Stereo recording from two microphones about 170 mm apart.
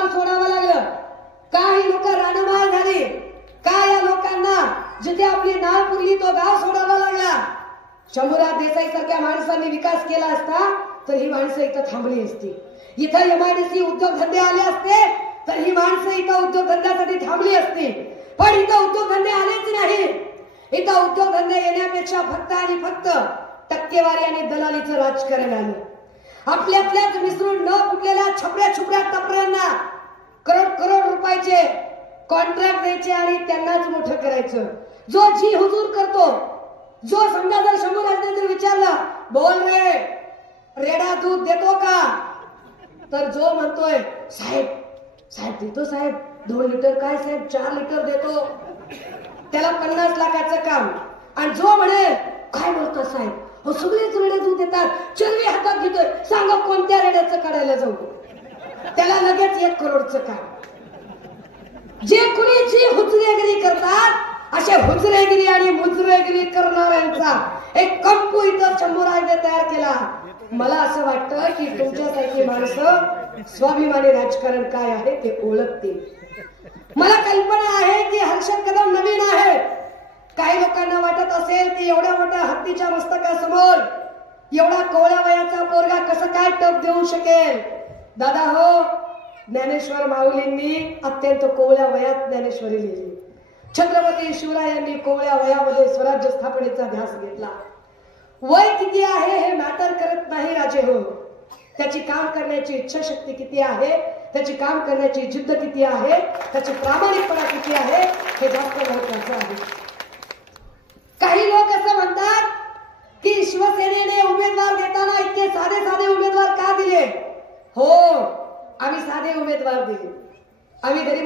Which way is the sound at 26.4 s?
25° left (ahead or behind).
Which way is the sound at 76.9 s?
25° left (ahead or behind).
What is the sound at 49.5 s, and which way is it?
Speech, 25° left (ahead or behind).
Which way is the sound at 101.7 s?
25° left (ahead or behind).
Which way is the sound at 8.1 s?
25° left (ahead or behind).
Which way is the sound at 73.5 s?
25° left (ahead or behind).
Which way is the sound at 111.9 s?
25° left (ahead or behind).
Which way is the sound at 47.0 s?
25° left (ahead or behind).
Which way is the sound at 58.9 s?
25° left (ahead or behind).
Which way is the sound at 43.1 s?
25° left (ahead or behind).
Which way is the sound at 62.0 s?
25° left (ahead or behind).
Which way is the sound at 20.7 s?
25° left (ahead or behind).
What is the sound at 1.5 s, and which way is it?
Child singing, 25° left (ahead or behind).